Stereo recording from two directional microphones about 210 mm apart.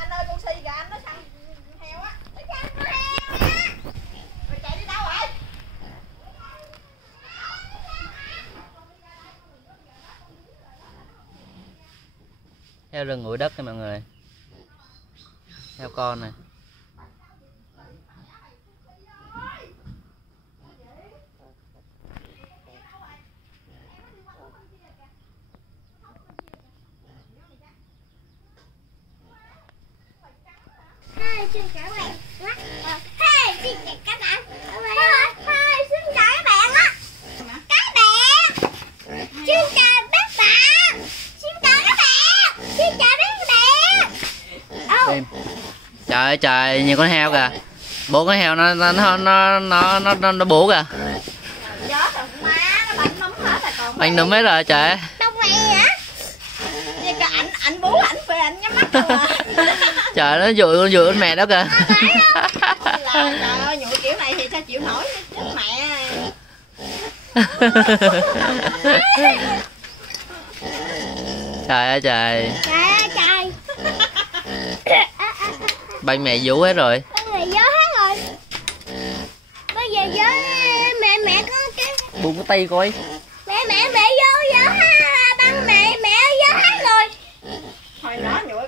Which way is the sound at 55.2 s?
35° right (ahead or behind).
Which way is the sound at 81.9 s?
10° right (ahead or behind).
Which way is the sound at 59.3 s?
Centre (ahead or behind).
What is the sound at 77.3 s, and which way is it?
Children playing, 30° right (ahead or behind).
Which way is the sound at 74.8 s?
35° right (ahead or behind).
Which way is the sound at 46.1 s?
Centre (ahead or behind).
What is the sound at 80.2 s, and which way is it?
Children playing, 35° right (ahead or behind).